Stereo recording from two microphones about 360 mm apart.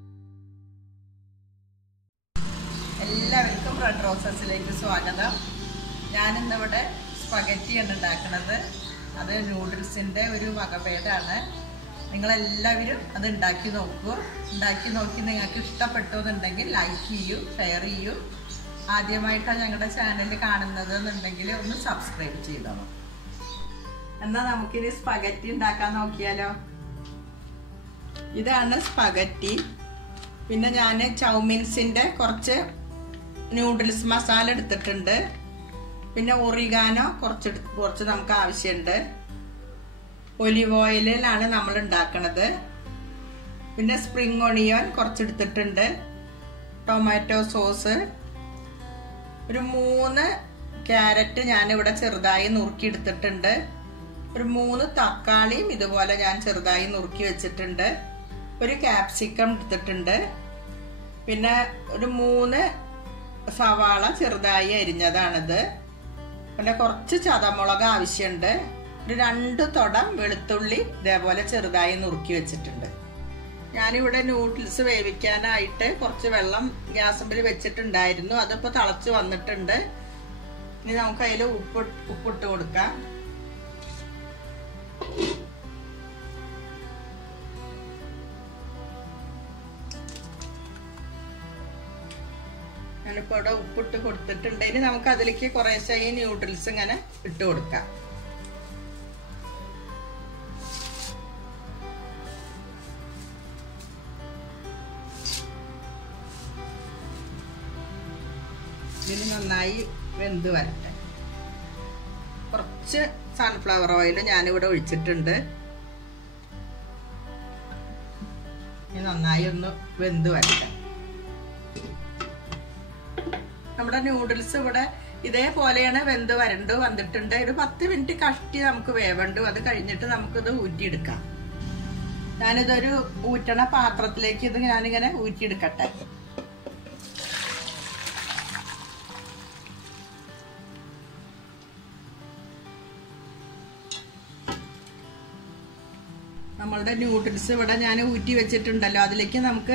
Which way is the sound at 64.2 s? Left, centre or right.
Right.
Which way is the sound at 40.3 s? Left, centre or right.
Right.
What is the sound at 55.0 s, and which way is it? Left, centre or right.
A woman's voice, right.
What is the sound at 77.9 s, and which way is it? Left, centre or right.
Speech, right.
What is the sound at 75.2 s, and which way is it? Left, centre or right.
Speech, right.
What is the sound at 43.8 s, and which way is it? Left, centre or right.
A woman's voice, right.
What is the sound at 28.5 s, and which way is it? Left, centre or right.
Speech, right.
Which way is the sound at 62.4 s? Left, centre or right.
Right.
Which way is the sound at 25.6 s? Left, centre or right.
Centre.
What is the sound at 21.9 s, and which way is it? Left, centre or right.
A woman's voice, centre.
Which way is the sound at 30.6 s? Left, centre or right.
Right.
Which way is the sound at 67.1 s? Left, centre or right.
Right.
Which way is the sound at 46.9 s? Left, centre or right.
Right.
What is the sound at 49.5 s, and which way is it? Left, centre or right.
A woman's voice, right.